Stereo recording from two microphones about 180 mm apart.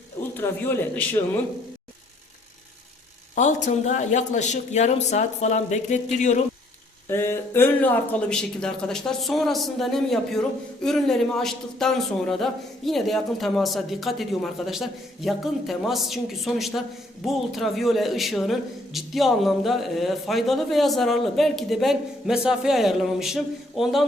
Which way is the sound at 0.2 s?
10° left (ahead or behind).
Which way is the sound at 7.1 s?
15° left (ahead or behind).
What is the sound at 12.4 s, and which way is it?
A man's voice, centre (ahead or behind).